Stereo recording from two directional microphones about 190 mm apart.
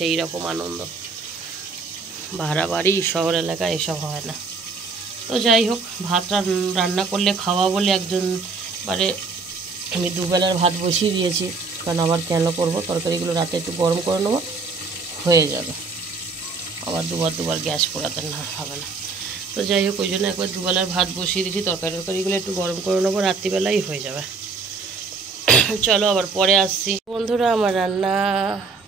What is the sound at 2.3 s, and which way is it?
Speech, 5° left (ahead or behind).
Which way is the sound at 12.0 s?
15° right (ahead or behind).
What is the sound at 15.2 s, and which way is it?
Speech, 15° right (ahead or behind).